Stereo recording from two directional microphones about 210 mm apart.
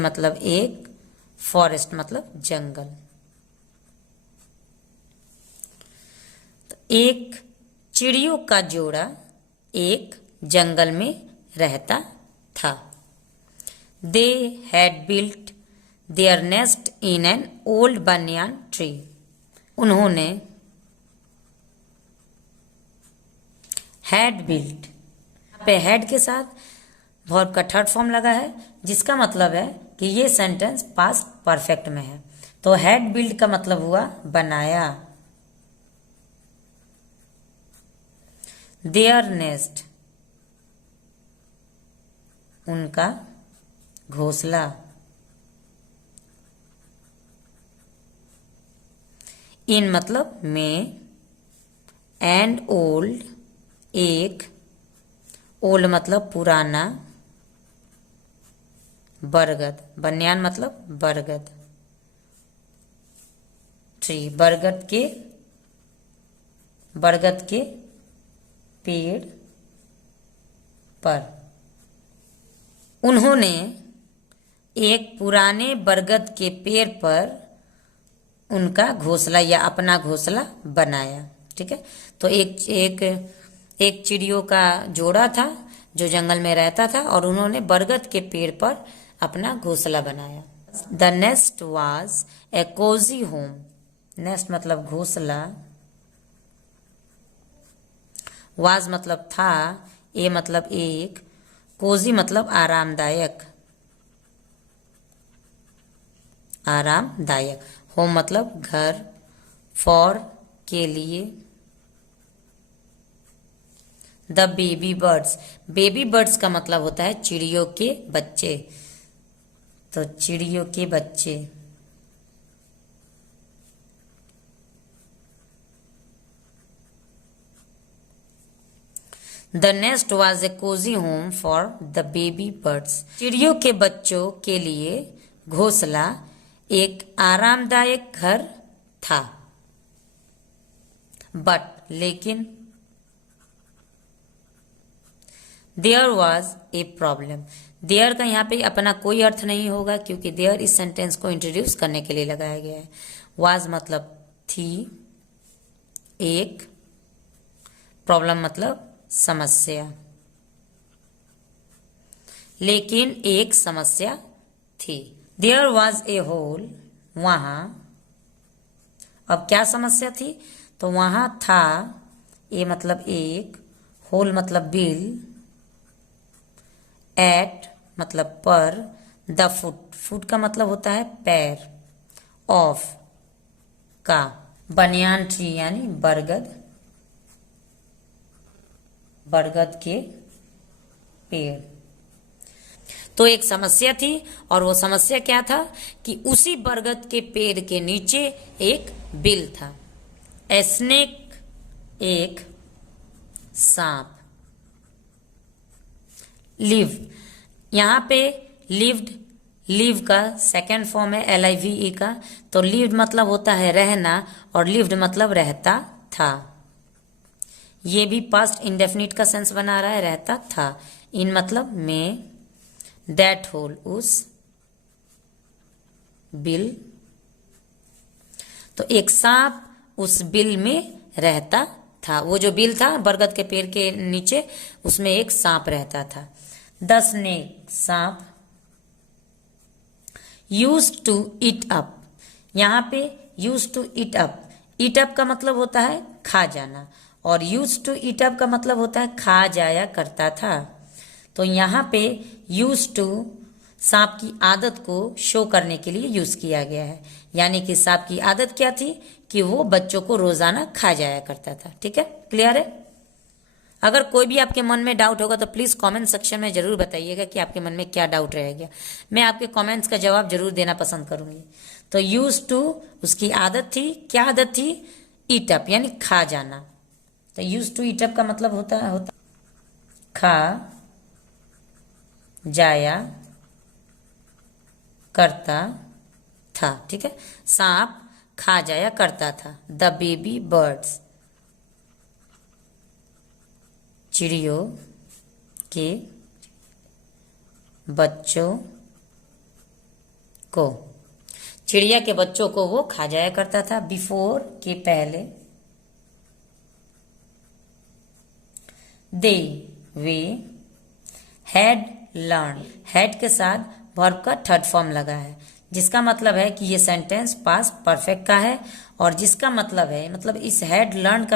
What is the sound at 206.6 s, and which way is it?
A woman's voice, 55° left (ahead or behind).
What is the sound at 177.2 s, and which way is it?
Speech, 50° left (ahead or behind).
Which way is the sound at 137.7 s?
50° left (ahead or behind).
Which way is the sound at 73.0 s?
50° left (ahead or behind).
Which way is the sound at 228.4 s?
55° left (ahead or behind).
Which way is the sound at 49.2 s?
55° left (ahead or behind).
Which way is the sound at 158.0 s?
50° left (ahead or behind).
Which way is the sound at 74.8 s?
50° left (ahead or behind).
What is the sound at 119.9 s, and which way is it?
Speech, 50° left (ahead or behind).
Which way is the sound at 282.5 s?
50° left (ahead or behind).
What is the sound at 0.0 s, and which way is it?
A woman's voice, 50° left (ahead or behind).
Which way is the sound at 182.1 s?
50° left (ahead or behind).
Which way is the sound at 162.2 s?
45° left (ahead or behind).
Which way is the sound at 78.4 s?
50° left (ahead or behind).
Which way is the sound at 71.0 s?
55° left (ahead or behind).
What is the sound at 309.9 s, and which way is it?
A woman's voice, 55° left (ahead or behind).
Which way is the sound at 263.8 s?
55° left (ahead or behind).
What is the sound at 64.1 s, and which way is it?
Speech, 50° left (ahead or behind).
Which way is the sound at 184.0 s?
50° left (ahead or behind).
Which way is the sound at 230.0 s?
55° left (ahead or behind).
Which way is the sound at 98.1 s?
50° left (ahead or behind).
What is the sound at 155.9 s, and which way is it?
Speech, 50° left (ahead or behind).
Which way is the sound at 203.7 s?
55° left (ahead or behind).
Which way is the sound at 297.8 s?
55° left (ahead or behind).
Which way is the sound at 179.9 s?
50° left (ahead or behind).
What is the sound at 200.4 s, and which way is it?
A woman's voice, 55° left (ahead or behind).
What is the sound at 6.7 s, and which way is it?
A woman's voice, 50° left (ahead or behind).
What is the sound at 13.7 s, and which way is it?
A woman's voice, 50° left (ahead or behind).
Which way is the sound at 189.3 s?
50° left (ahead or behind).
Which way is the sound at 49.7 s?
55° left (ahead or behind).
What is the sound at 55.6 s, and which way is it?
Speech, 50° left (ahead or behind).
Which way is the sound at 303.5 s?
50° left (ahead or behind).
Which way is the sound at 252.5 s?
55° left (ahead or behind).